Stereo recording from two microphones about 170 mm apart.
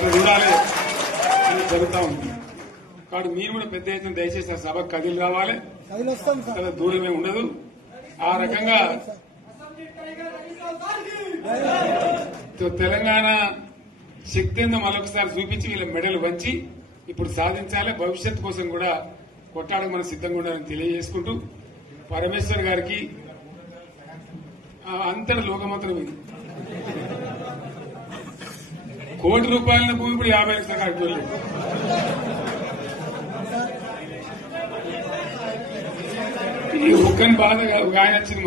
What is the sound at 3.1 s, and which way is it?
A man's voice, 50° right (ahead or behind).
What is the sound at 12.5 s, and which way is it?
A man's voice, 55° right (ahead or behind).